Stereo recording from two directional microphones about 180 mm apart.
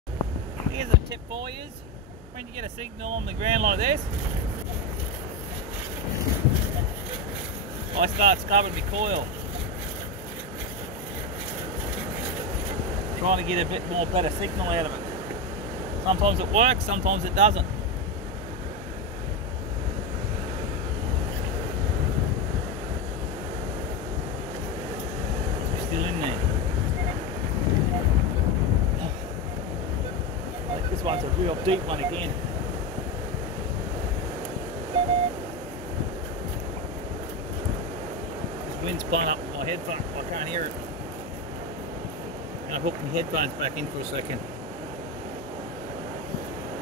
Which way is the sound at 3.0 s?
50° right (ahead or behind).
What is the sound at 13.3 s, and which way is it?
Speech, 35° right (ahead or behind).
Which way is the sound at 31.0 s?
30° right (ahead or behind).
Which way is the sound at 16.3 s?
35° right (ahead or behind).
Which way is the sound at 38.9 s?
75° right (ahead or behind).